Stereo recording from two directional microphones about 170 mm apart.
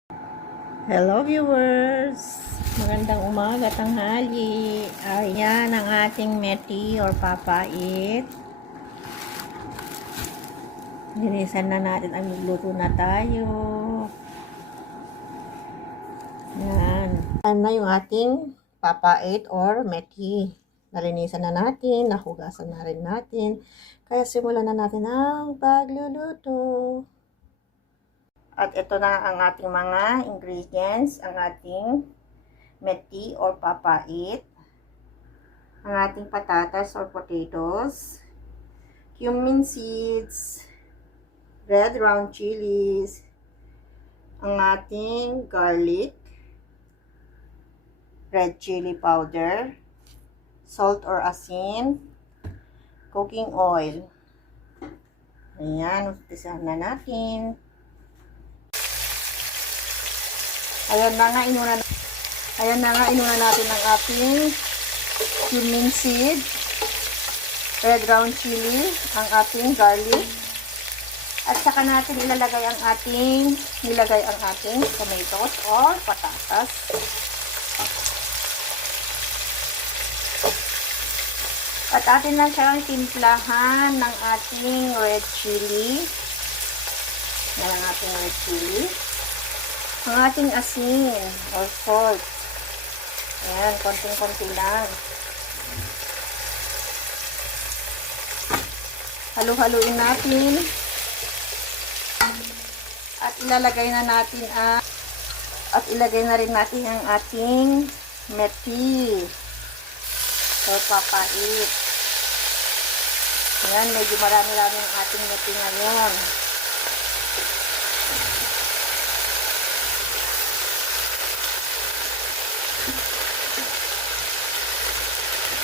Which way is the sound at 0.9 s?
40° left (ahead or behind).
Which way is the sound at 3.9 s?
30° left (ahead or behind).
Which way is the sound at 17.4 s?
25° left (ahead or behind).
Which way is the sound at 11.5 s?
30° left (ahead or behind).